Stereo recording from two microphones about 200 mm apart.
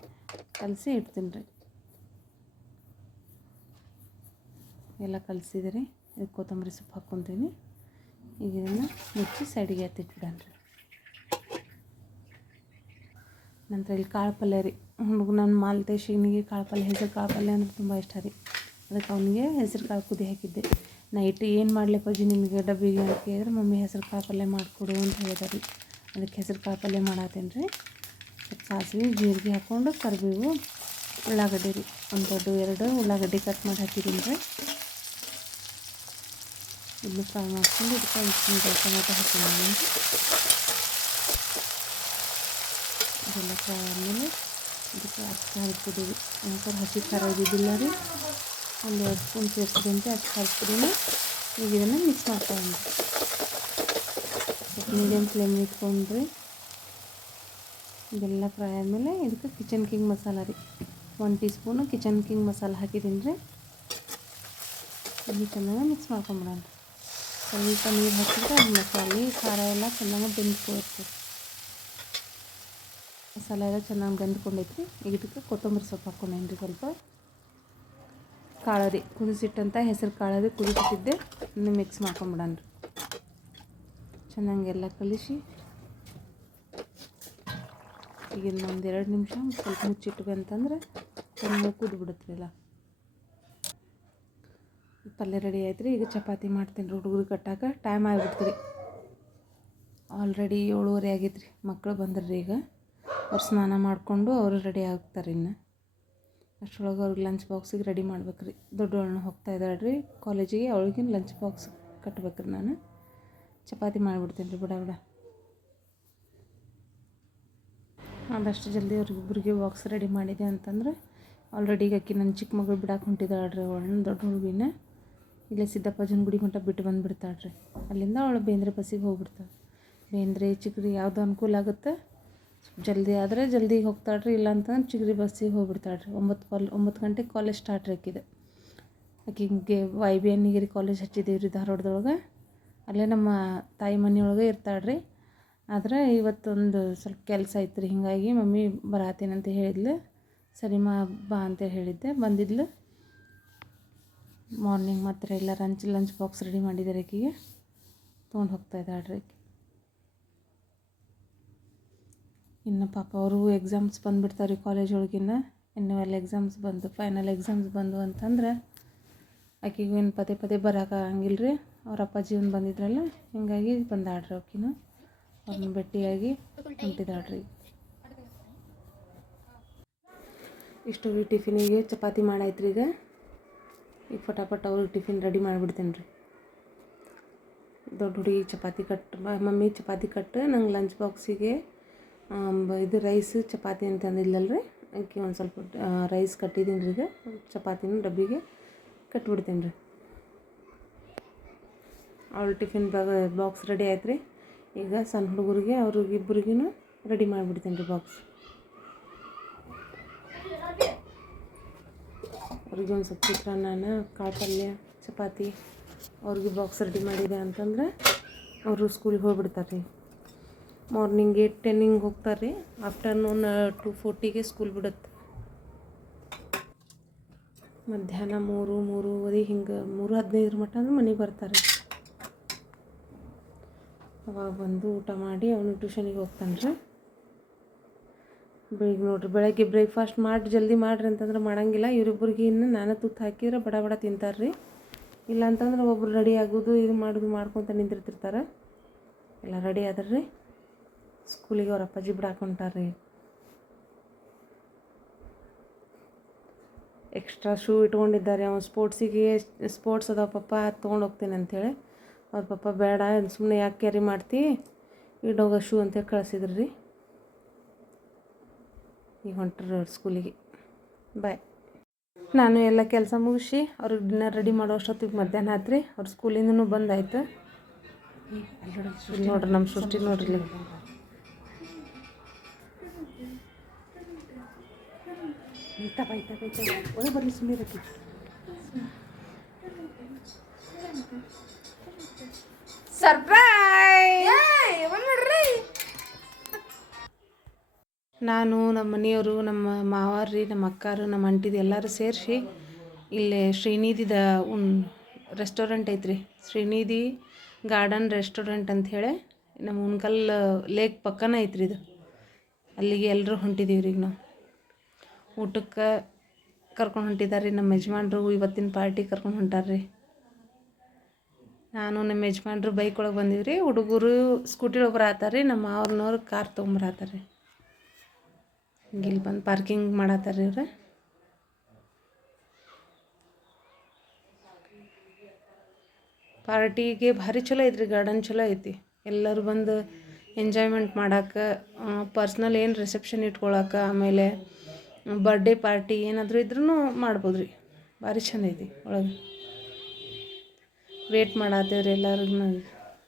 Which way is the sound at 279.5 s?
10° left (ahead or behind).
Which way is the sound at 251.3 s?
10° left (ahead or behind).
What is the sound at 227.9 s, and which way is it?
A woman's voice, centre (ahead or behind).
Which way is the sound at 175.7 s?
Centre (ahead or behind).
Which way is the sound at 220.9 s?
5° left (ahead or behind).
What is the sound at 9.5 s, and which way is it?
A woman's voice, centre (ahead or behind).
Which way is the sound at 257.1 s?
10° left (ahead or behind).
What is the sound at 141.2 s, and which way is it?
A woman's voice, centre (ahead or behind).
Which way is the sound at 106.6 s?
Centre (ahead or behind).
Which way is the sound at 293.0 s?
Centre (ahead or behind).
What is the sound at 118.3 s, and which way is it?
A woman's voice, 5° left (ahead or behind).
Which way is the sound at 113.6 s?
Centre (ahead or behind).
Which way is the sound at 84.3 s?
5° left (ahead or behind).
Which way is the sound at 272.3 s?
10° left (ahead or behind).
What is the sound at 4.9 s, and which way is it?
A woman's voice, centre (ahead or behind).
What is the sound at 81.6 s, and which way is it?
Speech, 5° left (ahead or behind).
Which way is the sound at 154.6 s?
Centre (ahead or behind).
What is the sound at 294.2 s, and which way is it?
Babbling, 15° right (ahead or behind).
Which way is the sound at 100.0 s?
Centre (ahead or behind).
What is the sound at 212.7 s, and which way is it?
Speech, 10° left (ahead or behind).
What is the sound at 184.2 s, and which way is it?
Speech, 15° left (ahead or behind).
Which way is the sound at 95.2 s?
5° left (ahead or behind).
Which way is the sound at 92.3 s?
Centre (ahead or behind).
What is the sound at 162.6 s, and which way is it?
A woman's voice, centre (ahead or behind).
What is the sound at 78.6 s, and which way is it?
Speech, 5° left (ahead or behind).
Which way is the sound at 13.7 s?
5° left (ahead or behind).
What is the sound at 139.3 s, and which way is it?
A woman's voice, centre (ahead or behind).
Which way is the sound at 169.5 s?
5° right (ahead or behind).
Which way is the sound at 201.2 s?
15° left (ahead or behind).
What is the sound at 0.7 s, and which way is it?
A woman's voice, 5° left (ahead or behind).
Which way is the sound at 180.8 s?
15° left (ahead or behind).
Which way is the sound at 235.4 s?
5° left (ahead or behind).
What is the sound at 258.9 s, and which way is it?
A woman's voice, 5° left (ahead or behind).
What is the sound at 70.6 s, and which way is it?
Frying, centre (ahead or behind).